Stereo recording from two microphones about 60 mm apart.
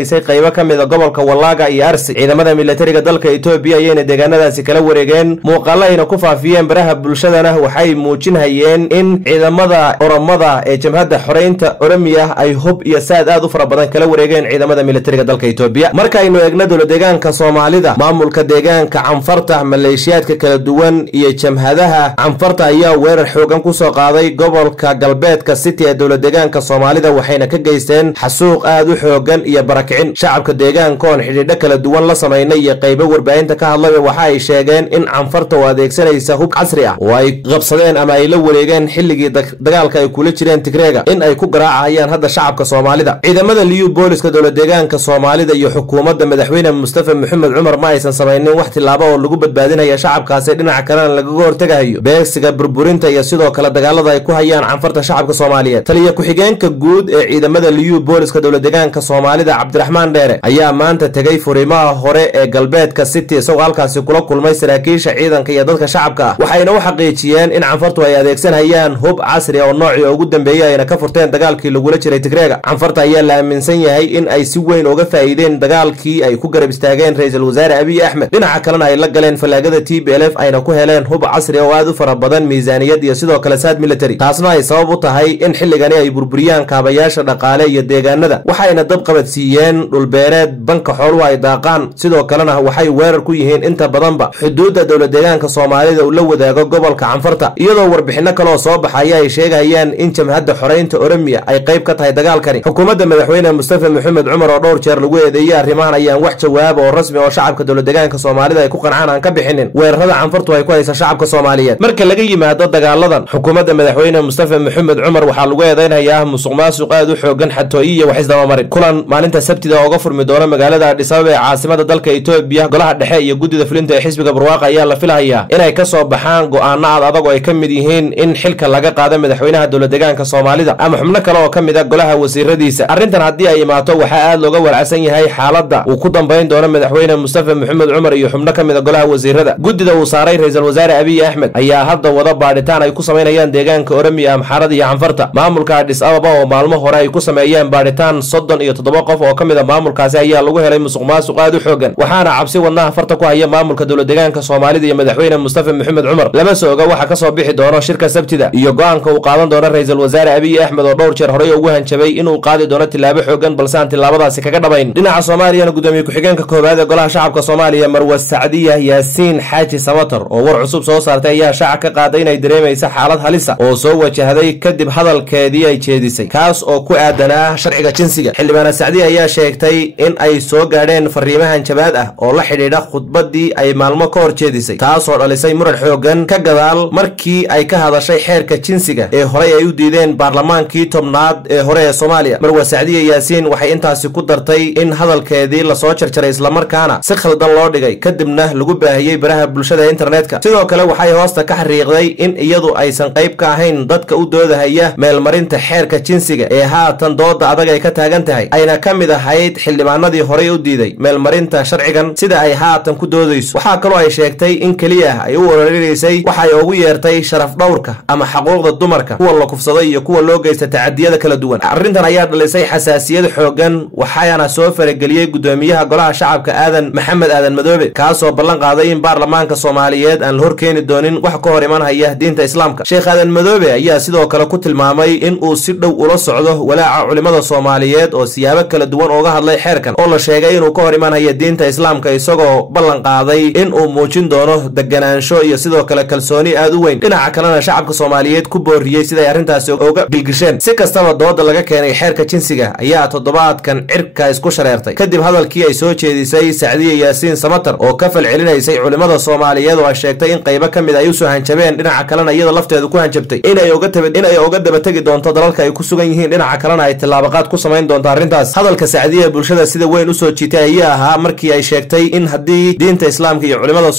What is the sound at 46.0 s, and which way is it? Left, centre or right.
A man's voice, left.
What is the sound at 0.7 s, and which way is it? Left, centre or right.
A man's voice, left.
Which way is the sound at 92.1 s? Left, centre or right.
Left.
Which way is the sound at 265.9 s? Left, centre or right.
Left.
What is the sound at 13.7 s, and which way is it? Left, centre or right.
Speech, centre.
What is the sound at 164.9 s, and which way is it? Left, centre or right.
A man's voice, left.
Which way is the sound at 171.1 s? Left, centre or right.
Left.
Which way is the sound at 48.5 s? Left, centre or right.
Left.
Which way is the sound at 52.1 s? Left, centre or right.
Left.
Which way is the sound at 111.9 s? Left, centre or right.
Centre.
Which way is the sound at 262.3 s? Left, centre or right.
Left.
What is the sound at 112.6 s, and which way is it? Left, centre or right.
A man's voice, centre.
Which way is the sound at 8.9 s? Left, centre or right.
Left.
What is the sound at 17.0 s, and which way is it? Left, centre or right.
A man's voice, left.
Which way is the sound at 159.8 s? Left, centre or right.
Centre.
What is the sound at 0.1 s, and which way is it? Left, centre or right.
A man's voice, left.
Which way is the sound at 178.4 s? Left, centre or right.
Left.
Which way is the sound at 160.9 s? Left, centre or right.
Centre.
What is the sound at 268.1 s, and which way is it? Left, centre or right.
Speech, left.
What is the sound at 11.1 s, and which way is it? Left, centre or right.
Speech, left.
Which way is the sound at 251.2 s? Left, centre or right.
Left.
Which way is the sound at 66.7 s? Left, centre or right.
Left.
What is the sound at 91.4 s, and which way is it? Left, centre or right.
Speech, left.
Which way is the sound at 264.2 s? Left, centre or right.
Left.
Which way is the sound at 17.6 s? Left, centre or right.
Left.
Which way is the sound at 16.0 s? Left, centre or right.
Left.